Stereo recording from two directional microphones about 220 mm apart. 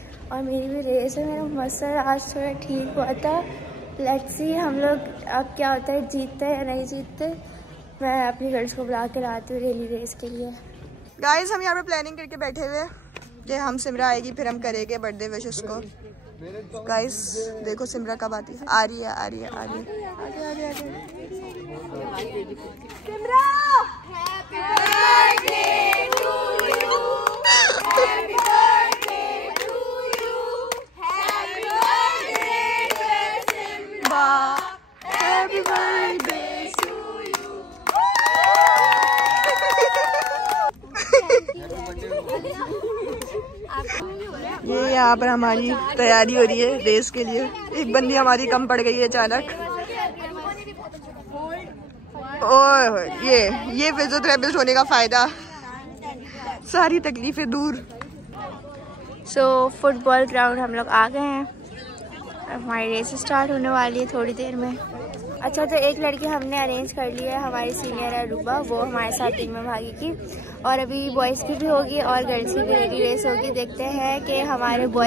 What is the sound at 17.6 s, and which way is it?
A woman's voice, 15° left (ahead or behind).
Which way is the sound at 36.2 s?
5° left (ahead or behind).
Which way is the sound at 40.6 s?
10° left (ahead or behind).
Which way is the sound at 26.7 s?
25° left (ahead or behind).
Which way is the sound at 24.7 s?
Centre (ahead or behind).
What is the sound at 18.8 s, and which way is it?
Speech, 15° left (ahead or behind).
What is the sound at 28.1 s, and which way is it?
Hands, 30° left (ahead or behind).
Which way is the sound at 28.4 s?
15° left (ahead or behind).